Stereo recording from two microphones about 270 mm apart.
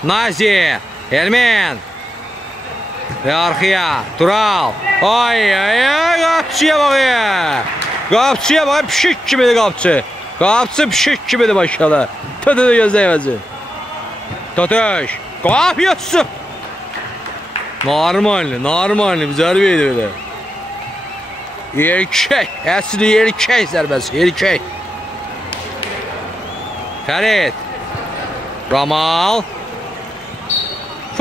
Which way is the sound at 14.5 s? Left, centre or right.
Centre.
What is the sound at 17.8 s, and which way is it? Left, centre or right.
Speech, centre.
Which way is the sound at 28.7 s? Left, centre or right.
Centre.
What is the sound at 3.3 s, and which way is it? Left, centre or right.
A man's voice, centre.